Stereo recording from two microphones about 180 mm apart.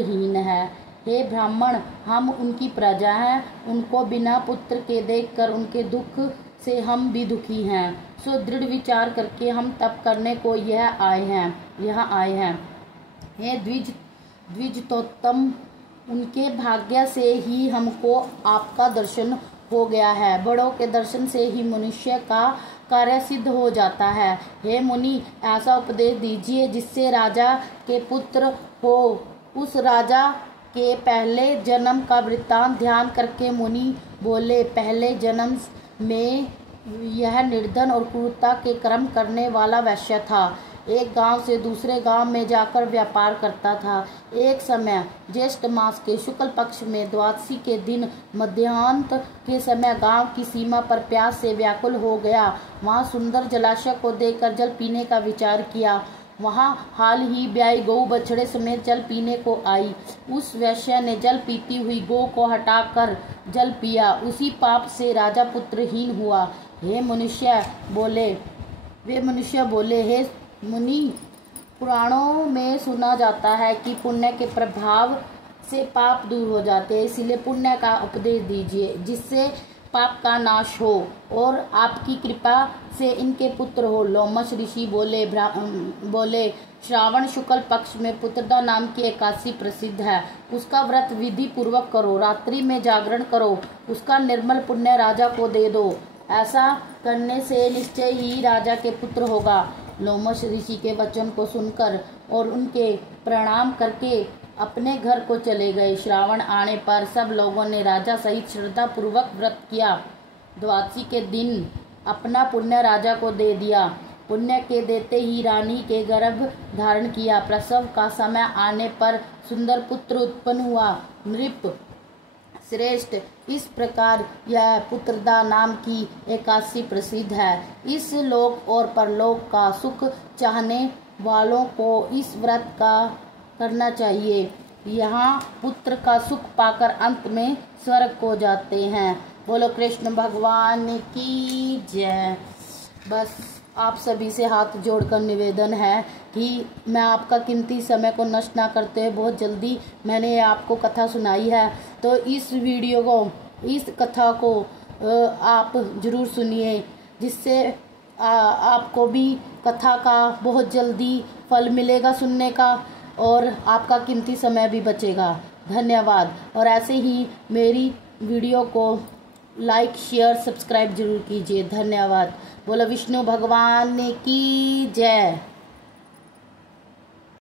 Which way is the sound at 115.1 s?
70° left (ahead or behind).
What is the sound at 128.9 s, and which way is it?
A woman's voice, 70° left (ahead or behind).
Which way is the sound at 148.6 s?
65° left (ahead or behind).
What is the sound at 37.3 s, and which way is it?
A woman's voice, 65° left (ahead or behind).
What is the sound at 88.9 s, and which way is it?
A woman's voice, 65° left (ahead or behind).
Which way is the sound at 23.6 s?
70° left (ahead or behind).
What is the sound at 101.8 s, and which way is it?
A woman's voice, 65° left (ahead or behind).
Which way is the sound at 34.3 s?
75° left (ahead or behind).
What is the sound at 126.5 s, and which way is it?
A woman's voice, 60° left (ahead or behind).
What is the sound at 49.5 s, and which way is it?
Speech, 65° left (ahead or behind).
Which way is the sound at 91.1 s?
65° left (ahead or behind).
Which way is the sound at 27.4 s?
55° left (ahead or behind).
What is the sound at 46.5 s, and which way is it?
Speech, 65° left (ahead or behind).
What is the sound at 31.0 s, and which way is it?
A woman's voice, 65° left (ahead or behind).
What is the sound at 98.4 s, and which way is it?
A woman's voice, 75° left (ahead or behind).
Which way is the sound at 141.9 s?
65° left (ahead or behind).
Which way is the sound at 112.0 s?
70° left (ahead or behind).